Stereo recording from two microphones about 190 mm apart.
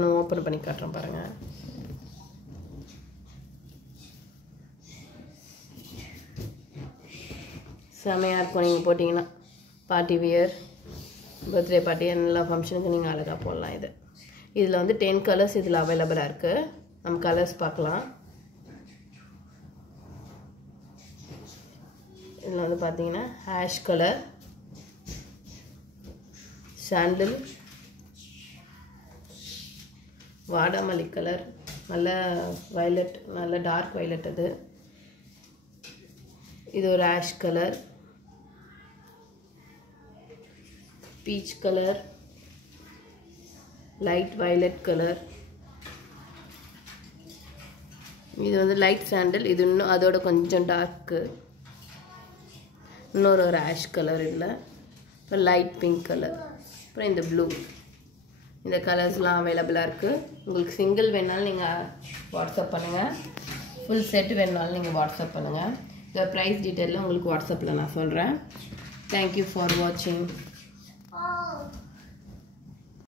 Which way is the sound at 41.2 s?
40° left (ahead or behind).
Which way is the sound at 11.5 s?
50° left (ahead or behind).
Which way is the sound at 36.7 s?
45° left (ahead or behind).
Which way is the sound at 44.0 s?
50° left (ahead or behind).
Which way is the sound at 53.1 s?
60° left (ahead or behind).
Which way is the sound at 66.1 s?
40° left (ahead or behind).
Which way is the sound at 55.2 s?
65° left (ahead or behind).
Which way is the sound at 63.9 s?
40° left (ahead or behind).